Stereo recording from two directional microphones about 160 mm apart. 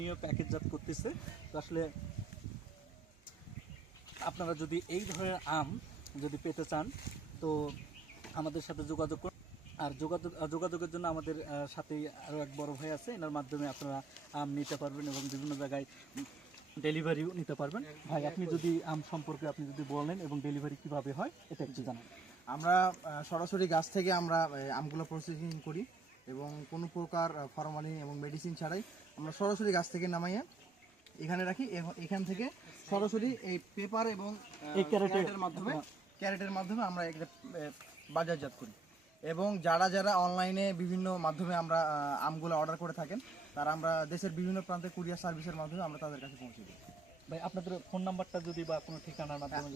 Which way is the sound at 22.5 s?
15° left (ahead or behind).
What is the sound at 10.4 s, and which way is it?
Speech, 30° left (ahead or behind).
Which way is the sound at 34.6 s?
50° left (ahead or behind).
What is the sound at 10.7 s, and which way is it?
Speech, 15° left (ahead or behind).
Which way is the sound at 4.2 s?
25° left (ahead or behind).